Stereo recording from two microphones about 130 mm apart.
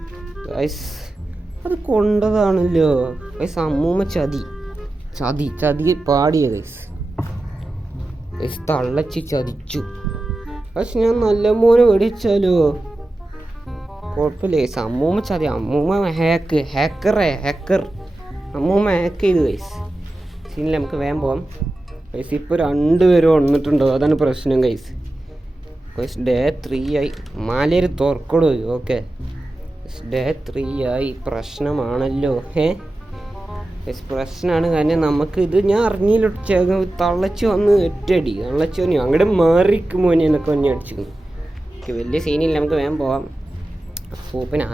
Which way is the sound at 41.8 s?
5° left (ahead or behind).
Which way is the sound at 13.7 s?
Centre (ahead or behind).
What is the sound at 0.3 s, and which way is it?
Speech, centre (ahead or behind).